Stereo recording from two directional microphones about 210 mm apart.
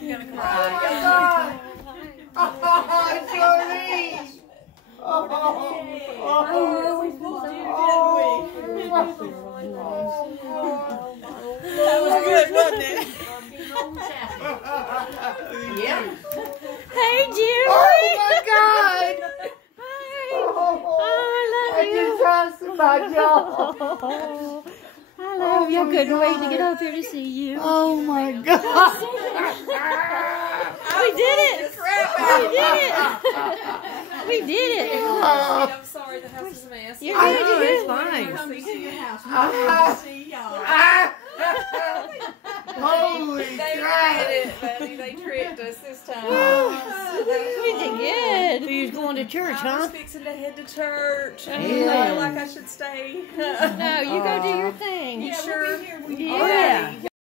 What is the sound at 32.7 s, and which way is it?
A woman's voice, 10° left (ahead or behind).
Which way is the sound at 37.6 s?
45° left (ahead or behind).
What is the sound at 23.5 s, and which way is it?
A woman's voice, 5° left (ahead or behind).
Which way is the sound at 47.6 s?
25° left (ahead or behind).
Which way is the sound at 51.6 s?
20° left (ahead or behind).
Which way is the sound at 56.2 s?
20° left (ahead or behind).